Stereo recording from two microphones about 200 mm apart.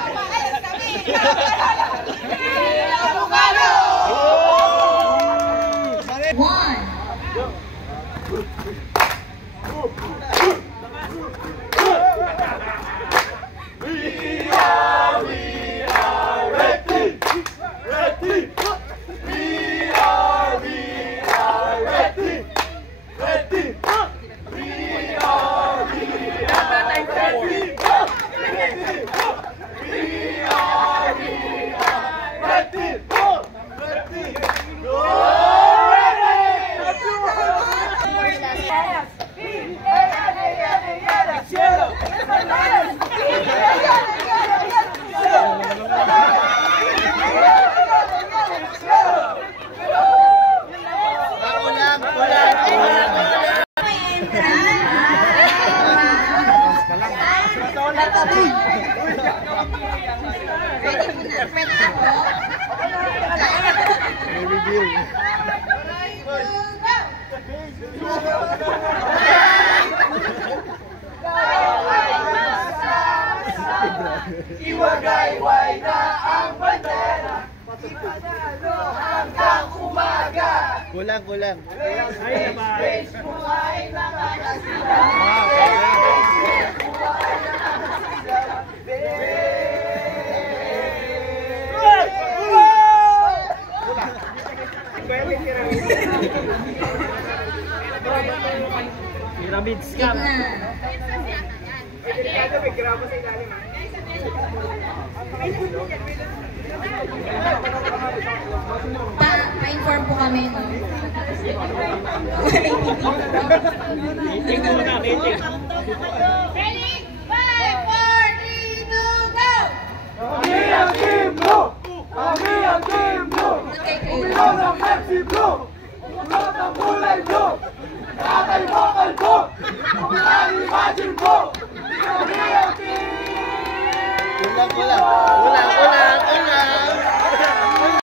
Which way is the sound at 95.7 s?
50° right (ahead or behind).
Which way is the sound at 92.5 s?
15° right (ahead or behind).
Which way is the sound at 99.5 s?
90° left.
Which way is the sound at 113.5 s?
50° left (ahead or behind).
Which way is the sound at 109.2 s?
50° right (ahead or behind).